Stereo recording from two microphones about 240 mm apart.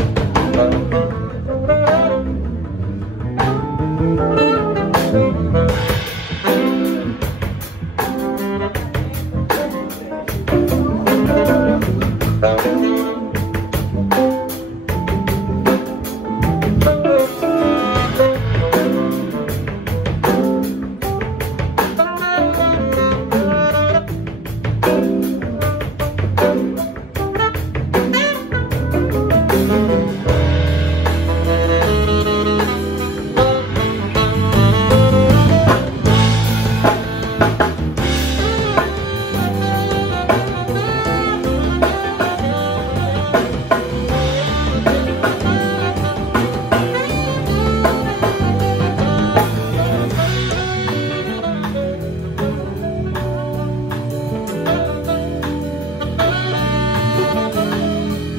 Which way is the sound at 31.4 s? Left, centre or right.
Centre.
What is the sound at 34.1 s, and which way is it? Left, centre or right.
Music, centre.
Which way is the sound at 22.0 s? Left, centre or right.
Centre.